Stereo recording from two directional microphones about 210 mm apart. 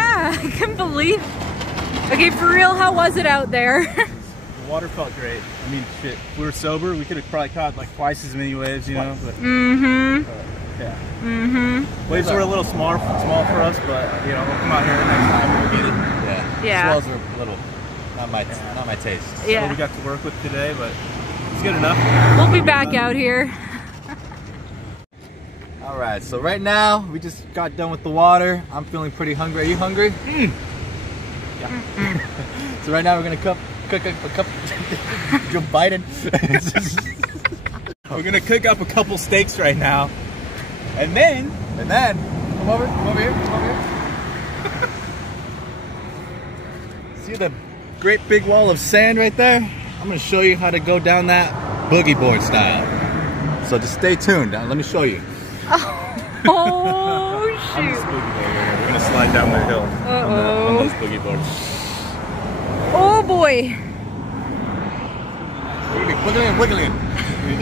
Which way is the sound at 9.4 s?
Centre (ahead or behind).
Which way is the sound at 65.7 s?
25° right (ahead or behind).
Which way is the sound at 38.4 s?
45° right (ahead or behind).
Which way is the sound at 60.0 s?
15° right (ahead or behind).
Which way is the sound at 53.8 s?
15° right (ahead or behind).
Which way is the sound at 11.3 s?
5° right (ahead or behind).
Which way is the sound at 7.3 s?
10° right (ahead or behind).